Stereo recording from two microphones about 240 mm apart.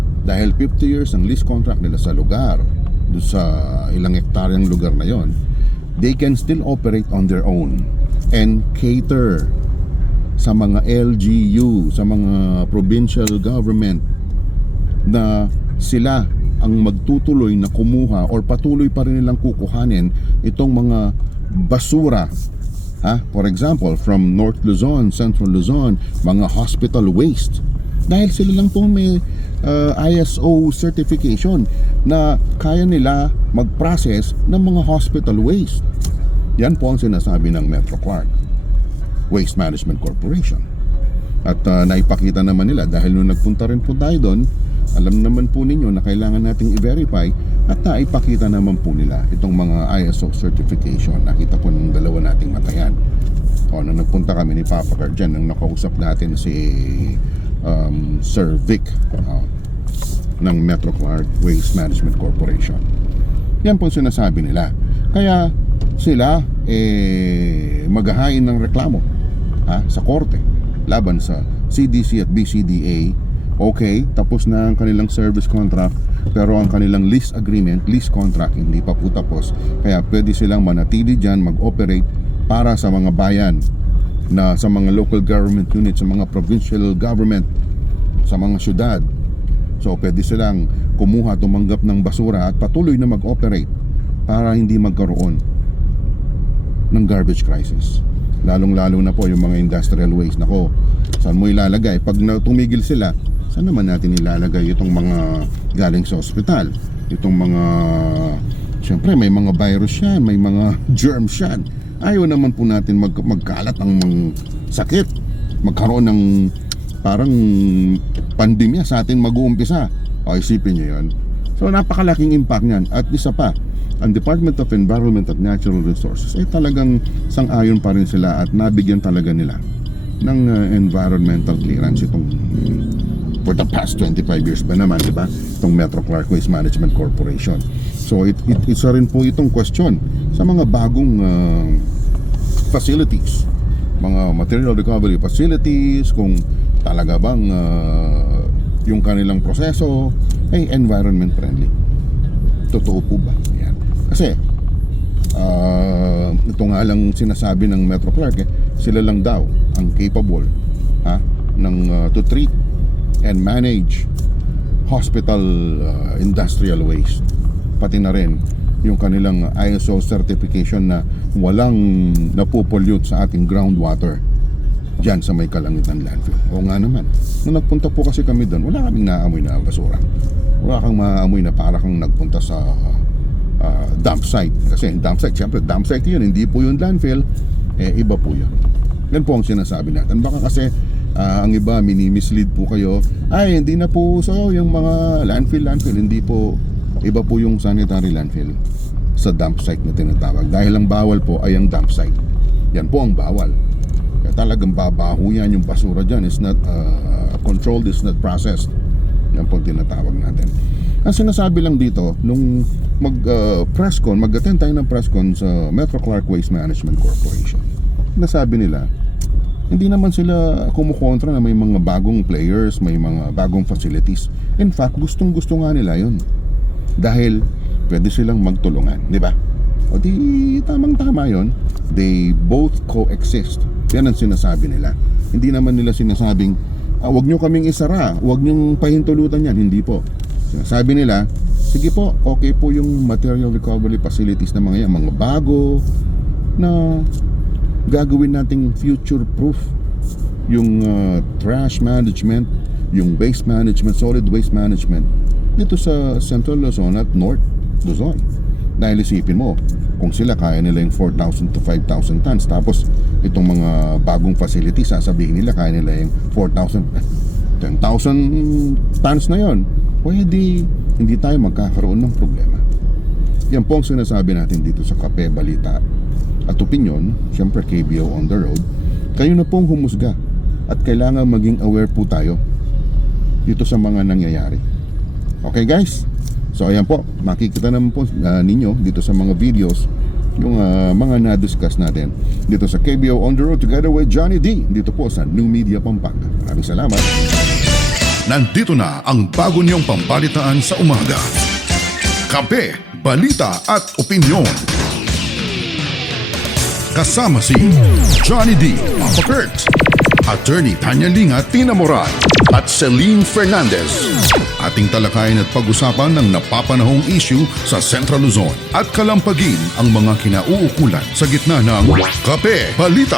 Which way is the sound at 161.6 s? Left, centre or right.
Left.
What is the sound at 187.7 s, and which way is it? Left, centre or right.
Speech, left.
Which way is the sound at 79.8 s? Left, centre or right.
Left.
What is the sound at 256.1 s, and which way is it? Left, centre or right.
Speech, left.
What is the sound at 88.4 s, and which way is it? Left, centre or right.
Speech, left.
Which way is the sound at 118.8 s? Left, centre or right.
Left.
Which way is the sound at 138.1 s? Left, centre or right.
Left.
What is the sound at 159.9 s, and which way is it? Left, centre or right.
Speech, left.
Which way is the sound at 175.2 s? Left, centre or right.
Left.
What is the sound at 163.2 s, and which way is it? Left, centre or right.
Speech, left.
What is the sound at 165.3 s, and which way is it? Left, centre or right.
Speech, left.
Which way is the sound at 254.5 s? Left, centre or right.
Left.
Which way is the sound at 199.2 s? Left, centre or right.
Left.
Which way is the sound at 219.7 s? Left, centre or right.
Left.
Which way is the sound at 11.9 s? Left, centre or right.
Left.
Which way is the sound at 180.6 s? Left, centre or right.
Left.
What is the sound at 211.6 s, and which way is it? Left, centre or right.
Speech, left.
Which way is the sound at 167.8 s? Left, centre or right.
Left.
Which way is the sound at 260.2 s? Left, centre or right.
Left.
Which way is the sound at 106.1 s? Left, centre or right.
Left.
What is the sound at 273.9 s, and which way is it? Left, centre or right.
Speech, left.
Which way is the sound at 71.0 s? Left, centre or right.
Left.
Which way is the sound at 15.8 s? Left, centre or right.
Left.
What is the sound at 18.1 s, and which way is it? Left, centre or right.
Speech, left.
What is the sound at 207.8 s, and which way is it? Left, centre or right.
Speech, left.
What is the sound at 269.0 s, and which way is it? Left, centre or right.
Speech, left.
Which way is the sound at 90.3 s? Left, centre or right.
Left.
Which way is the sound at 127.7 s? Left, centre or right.
Left.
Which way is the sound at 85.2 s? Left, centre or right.
Left.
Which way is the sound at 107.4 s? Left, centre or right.
Left.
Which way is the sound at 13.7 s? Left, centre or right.
Left.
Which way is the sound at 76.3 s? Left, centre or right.
Left.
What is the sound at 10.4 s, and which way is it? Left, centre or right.
Speech, left.